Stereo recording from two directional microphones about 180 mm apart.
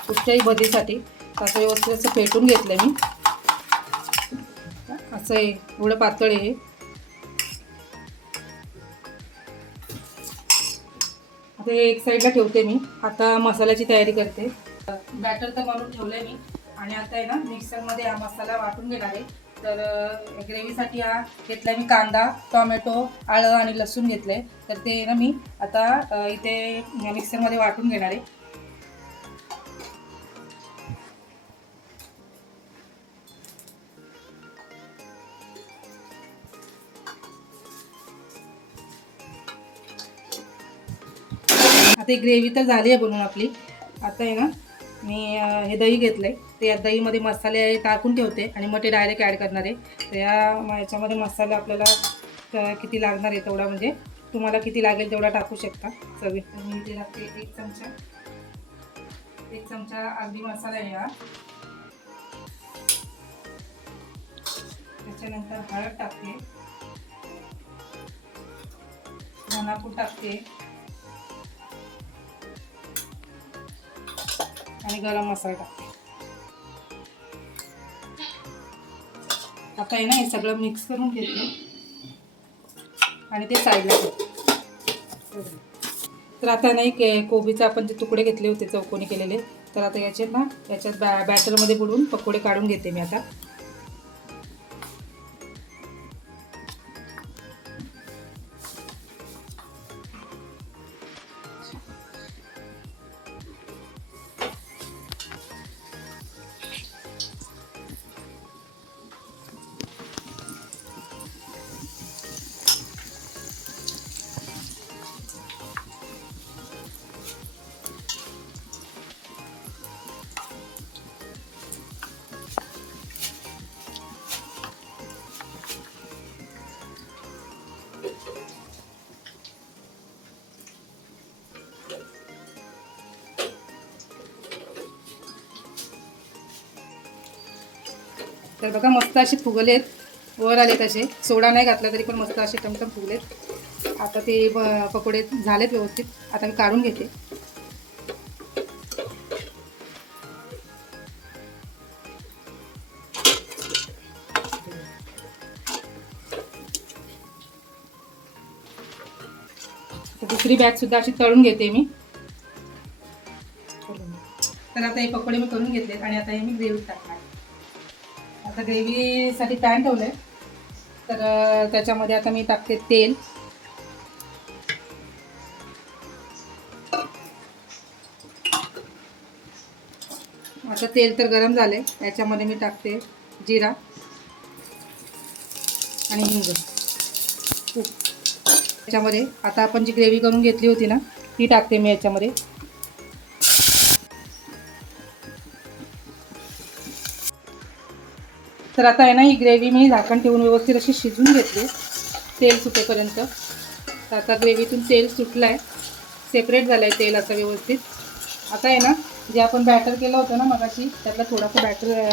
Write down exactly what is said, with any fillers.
कुठल्याही भजीसाठी असं व्यवस्थित असं फेटून घेतलं मी. असं आहे, एवढं पातळ आहे. आता हे एक साईडला ठेवते मी. आता मसाल्याची तयारी करते. बॅटर तर बनवून ठेवलं आहे मी आणि आता आहे ना मिक्सरमध्ये हा मसाला वाटून घेणार आहे. तर ग्रेव्हीसाठी हा घेतला मी कांदा, टोमॅटो, आलं आणि लसूण घेतलं आहे. तर ते ना मी आता इथे मिक्सरमध्ये वाटून घेणार आहे. आता ही ग्रेव्ही तर झाली आहे बनवून आपली. आता आहे ना मी हे दही घेतलं आहे. ते या दहीमध्ये मसाले टाकून ठेवते आणि मग ते डायरेक्ट ॲड करणार आहे. तर या याच्यामध्ये मसाला आपल्याला किती लागणार आहे तेवढा, म्हणजे तुम्हाला किती लागेल तेवढा टाकू शकता चवी. मी ते लागते एक चमचा एक चमचा अगदी मसाला आहे हा. त्याच्यानंतर हळद टाकते, धनापूड टाकते आणि गरम मसाला टाकते. आता आहे ना हे सगळं मिक्स करून घेते आणि ते साईडला ठेवते. तर आता नाही की कोबीचे आपण जे तुकडे घेतले होते चौकोनी केलेले, तर आता याच्यात ना याच्यात बॅ बॅटरमध्ये बुडवून पकोडे काढून घेते मी आता. तर बघा मस्त असे फुगलेत, वर आलेत असे. सोडा नाही घातला तरी पण मस्त असे टमटम फुगलेत. आता ते पकोडे झालेत व्यवस्थित. आता मी काढून घेते. दुसरी बॅच सुद्धा अशी तळून घेते मी. तर आता हे पकोडे मी करून घेतलेत आणि आता हे मी ग्रेव्हीत टाकणार. आता ग्रेव्हीसाठी पॅन ठेवलं आहे. तर त्याच्यामध्ये आता मी टाकते तेल. आता तेल तर गरम झालं आहे. याच्यामध्ये मी टाकते जिरा आणि हिंग. त्याच्यामध्ये आता आपण जी ग्रेव्ही करून घेतली होती ना ती टाकते मी याच्यामध्ये. तर आता आहे ना ही ग्रेव्ही मी झाकण ठेवून व्यवस्थित अशी शिजवून घेतली तेल सुटेपर्यंत. तर आता ग्रेव्हीतून तेल सुटलं आहे, सेपरेट झालं आहे तेल असं व्यवस्थित. आता आहे ना जे आपण बॅटर केलं होतं ना मगाशी त्यातला थोडासा बॅटर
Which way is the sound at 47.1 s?
60° left (ahead or behind).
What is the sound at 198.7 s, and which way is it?
Speech, centre (ahead or behind).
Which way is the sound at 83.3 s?
45° left (ahead or behind).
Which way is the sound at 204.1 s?
40° right (ahead or behind).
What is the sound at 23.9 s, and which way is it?
Speech, 30° left (ahead or behind).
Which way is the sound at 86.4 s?
35° right (ahead or behind).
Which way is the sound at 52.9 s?
55° left (ahead or behind).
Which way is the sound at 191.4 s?
35° right (ahead or behind).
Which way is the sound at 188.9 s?
60° right (ahead or behind).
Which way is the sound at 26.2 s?
45° left (ahead or behind).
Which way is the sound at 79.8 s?
35° left (ahead or behind).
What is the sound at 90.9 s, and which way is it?
A woman's voice, 40° right (ahead or behind).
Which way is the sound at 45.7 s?
45° left (ahead or behind).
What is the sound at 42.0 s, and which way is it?
Speech, 55° left (ahead or behind).